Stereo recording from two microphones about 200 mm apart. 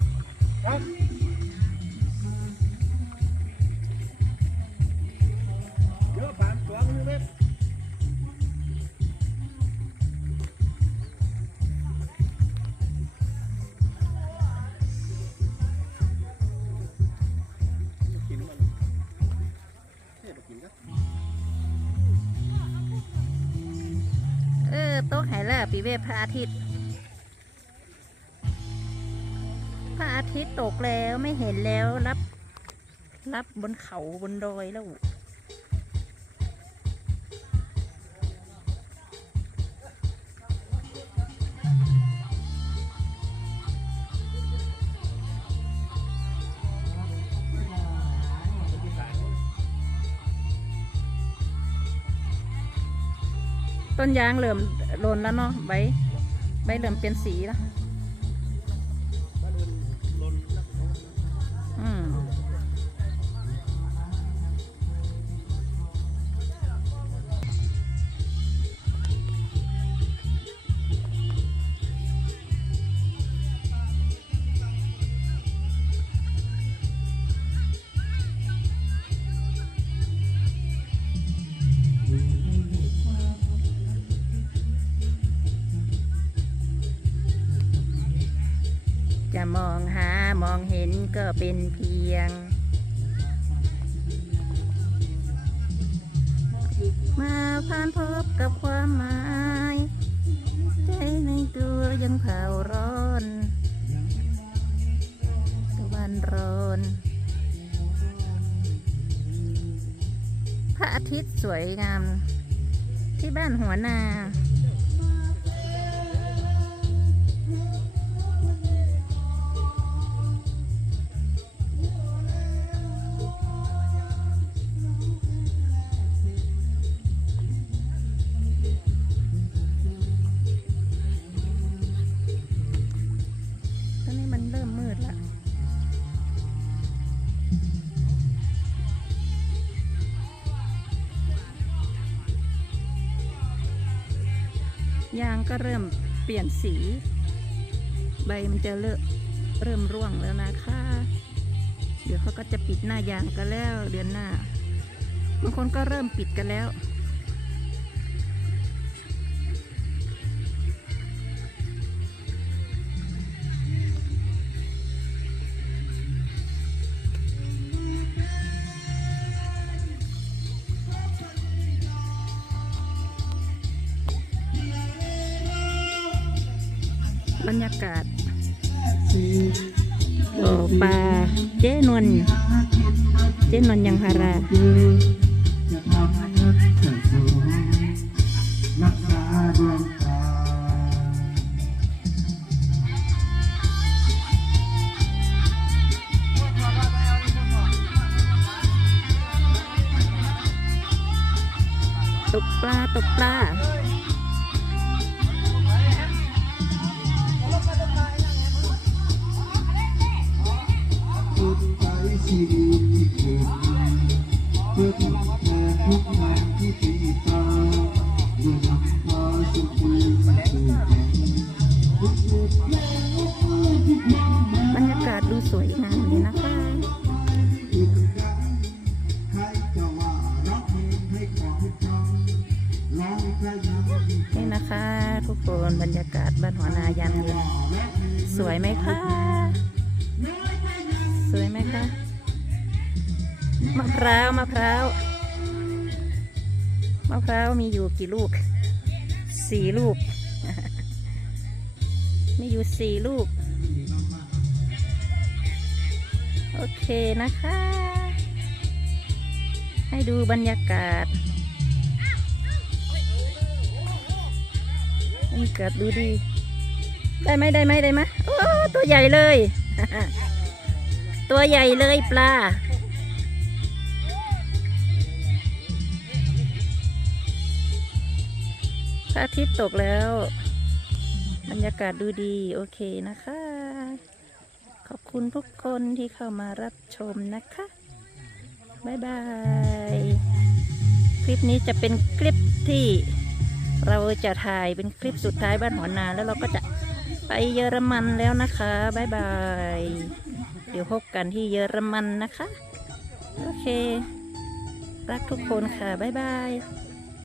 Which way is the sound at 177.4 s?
10° right (ahead or behind).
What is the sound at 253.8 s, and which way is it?
Music, 70° right (ahead or behind).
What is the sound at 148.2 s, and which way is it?
Speech, 5° right (ahead or behind).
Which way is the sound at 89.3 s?
5° right (ahead or behind).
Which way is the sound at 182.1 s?
20° left (ahead or behind).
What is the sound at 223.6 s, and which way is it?
Music, 40° right (ahead or behind).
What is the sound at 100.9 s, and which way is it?
Music, 15° right (ahead or behind).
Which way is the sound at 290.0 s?
20° right (ahead or behind).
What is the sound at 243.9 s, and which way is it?
Music, 10° right (ahead or behind).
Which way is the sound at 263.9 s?
75° right (ahead or behind).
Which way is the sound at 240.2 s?
65° right (ahead or behind).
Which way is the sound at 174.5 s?
45° left (ahead or behind).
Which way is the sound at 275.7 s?
65° right (ahead or behind).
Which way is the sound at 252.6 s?
5° right (ahead or behind).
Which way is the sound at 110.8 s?
15° right (ahead or behind).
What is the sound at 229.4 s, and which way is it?
Music, 45° right (ahead or behind).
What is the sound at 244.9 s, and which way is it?
Music, 65° right (ahead or behind).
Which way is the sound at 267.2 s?
15° right (ahead or behind).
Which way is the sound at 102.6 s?
10° right (ahead or behind).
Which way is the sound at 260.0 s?
5° right (ahead or behind).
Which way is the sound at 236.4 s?
10° right (ahead or behind).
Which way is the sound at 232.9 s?
50° right (ahead or behind).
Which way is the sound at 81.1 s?
50° right (ahead or behind).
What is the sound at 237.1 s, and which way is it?
Music, 50° right (ahead or behind).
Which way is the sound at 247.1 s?
10° right (ahead or behind).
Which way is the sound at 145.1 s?
5° right (ahead or behind).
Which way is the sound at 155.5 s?
5° right (ahead or behind).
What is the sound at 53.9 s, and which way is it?
Speech, 5° right (ahead or behind).